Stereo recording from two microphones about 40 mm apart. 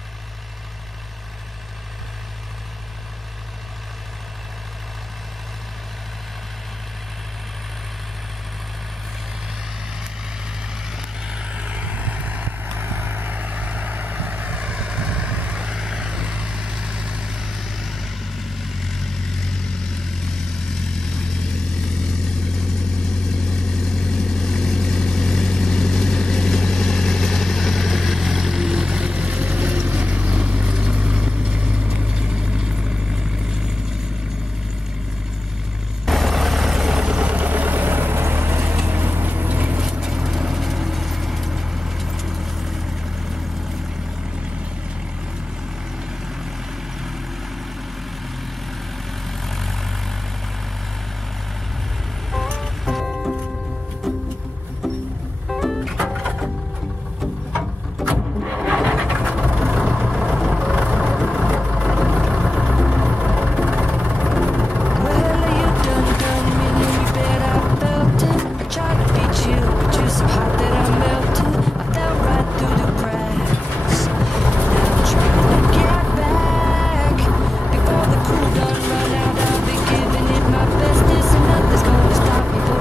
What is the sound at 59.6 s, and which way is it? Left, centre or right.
Vehicle, centre.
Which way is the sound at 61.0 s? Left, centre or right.
Centre.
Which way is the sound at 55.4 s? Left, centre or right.
Centre.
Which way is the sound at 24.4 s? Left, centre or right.
Centre.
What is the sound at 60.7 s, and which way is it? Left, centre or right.
Vehicle, right.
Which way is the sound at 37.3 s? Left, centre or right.
Right.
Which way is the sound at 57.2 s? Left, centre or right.
Centre.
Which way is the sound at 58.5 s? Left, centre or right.
Centre.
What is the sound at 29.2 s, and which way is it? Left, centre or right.
Vehicle, right.